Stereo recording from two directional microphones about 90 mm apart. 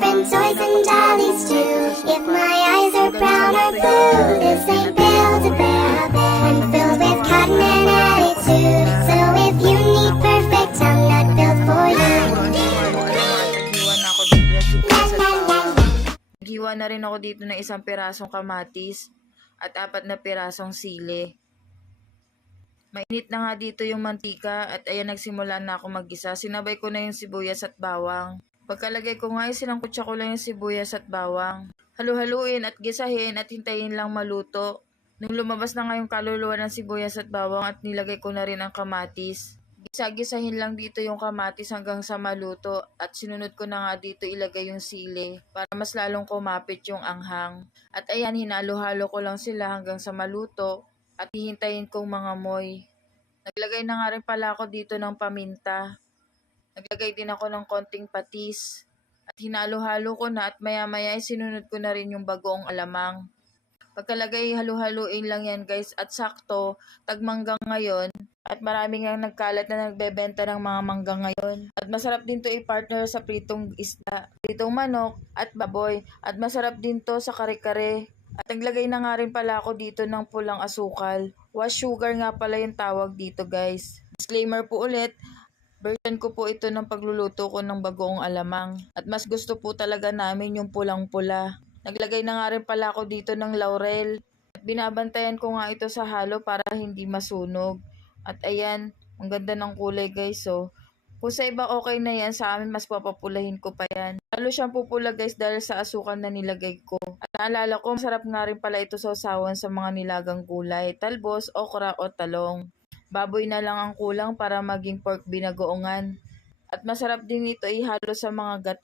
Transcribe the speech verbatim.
and toys and dollies too. If my eyes are brown or blue, this ain't Build-A-Bear, I'm filled with cotton and attitude. So if you need perfect, I'm not built for you. Naghiwa na rin ako dito ng isang pirasong kamatis at apat na pirasong sili. Mainit na nga dito yung mantika at ayan nagsimula na ako mag-isa. Sinabay ko na yung sibuyas at bawang. Pagkalagay ko nga, sinangkutsa ko lang yung sibuyas at bawang. Halu-haluin at gisahin at hintayin lang maluto. Nung lumabas na nga yung kaluluwa ng sibuyas at bawang at nilagay ko na rin ang kamatis. Gisa-gisahin lang dito yung kamatis hanggang sa maluto at sinunod ko na nga dito ilagay yung sili para mas lalong kumapit yung anghang. At ayan, hinalo-halo ko lang sila hanggang sa maluto at hihintayin kong mga moy. Naglagay na nga rin pala ako dito ng paminta. Naglagay din ako ng konting patis. At hinalo-halo ko na at maya-maya sinunod ko na rin yung bagoong alamang. Pagkalagay, halu-haluin lang yan guys at sakto, tagmanggang ngayon. At maraming ang nagkalat na nagbebenta ng mga mangga ngayon. At masarap din to i-partner sa pritong isda, pritong manok at baboy. At masarap din to sa kare-kare. At naglagay na nga rin pala ako dito ng pulang asukal. Wash sugar nga pala yung tawag dito guys. Disclaimer po ulit, version ko po ito ng pagluluto ko ng bagoong alamang. At mas gusto po talaga namin yung pulang-pula. Naglagay na nga rin pala ako dito ng laurel. At binabantayan ko nga ito sa halo para hindi masunog. At ayan, ang ganda ng kulay guys. So, kung sa iba okay na yan, sa amin mas papapulahin ko pa yan. Lalo siyang pupula guys dahil sa asukal na nilagay ko. At naalala ko, masarap nga rin pala ito sa usawan sa mga nilagang gulay, talbos, okra o talong. Baboy na lang ang kulang para maging pork binagoongan. At masarap din ito ihalo sa mga gata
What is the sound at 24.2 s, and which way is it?
Speech, 35° left (ahead or behind).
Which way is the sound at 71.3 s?
60° left (ahead or behind).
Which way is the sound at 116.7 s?
45° left (ahead or behind).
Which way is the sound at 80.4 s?
40° left (ahead or behind).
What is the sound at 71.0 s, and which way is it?
Music, 60° left (ahead or behind).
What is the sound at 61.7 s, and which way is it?
Speech, 45° left (ahead or behind).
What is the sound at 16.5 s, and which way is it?
Speech, 30° left (ahead or behind).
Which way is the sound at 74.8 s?
40° left (ahead or behind).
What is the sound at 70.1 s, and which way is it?
Speech, 55° left (ahead or behind).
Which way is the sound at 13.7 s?
Centre (ahead or behind).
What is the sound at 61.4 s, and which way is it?
Speech, 30° left (ahead or behind).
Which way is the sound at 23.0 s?
30° left (ahead or behind).